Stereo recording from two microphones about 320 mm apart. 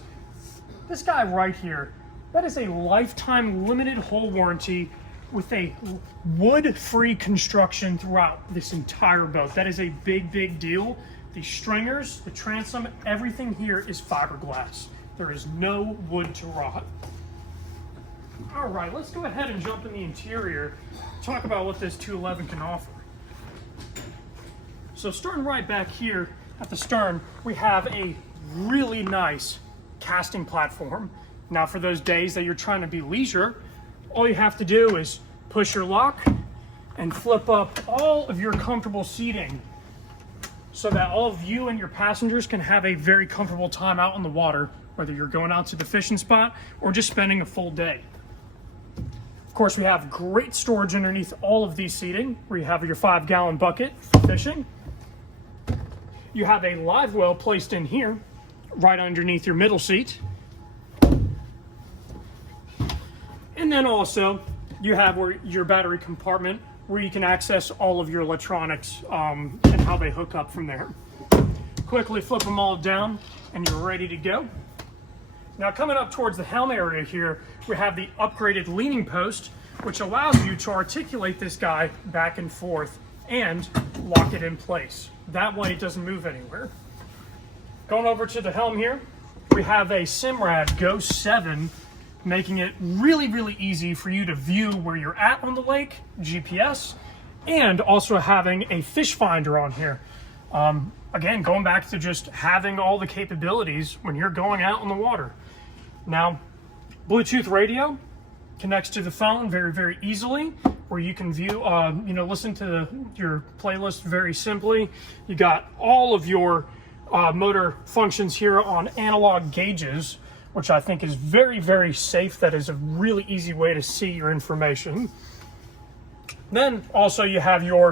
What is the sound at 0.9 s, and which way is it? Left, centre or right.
A woman's voice, centre.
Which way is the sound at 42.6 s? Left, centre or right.
Left.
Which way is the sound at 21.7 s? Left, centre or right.
Centre.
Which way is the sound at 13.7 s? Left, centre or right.
Centre.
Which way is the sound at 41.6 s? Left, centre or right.
Centre.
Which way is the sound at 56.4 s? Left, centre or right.
Left.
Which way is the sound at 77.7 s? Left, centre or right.
Centre.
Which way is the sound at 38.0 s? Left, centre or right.
Centre.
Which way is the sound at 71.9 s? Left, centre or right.
Centre.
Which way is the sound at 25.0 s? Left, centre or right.
Centre.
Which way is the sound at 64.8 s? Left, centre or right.
Centre.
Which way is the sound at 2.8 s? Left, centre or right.
Left.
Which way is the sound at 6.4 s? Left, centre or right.
Left.